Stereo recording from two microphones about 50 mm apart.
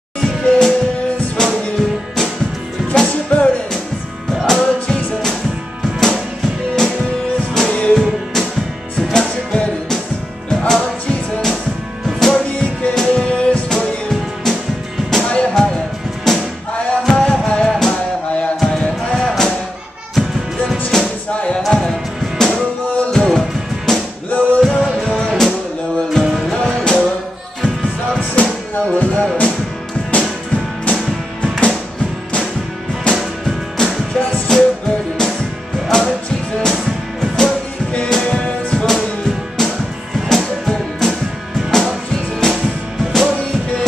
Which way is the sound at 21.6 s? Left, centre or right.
Centre.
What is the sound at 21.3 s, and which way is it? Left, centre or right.
Music, left.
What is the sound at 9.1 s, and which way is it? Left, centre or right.
Music, centre.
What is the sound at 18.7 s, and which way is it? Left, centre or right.
Music, left.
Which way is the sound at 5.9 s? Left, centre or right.
Centre.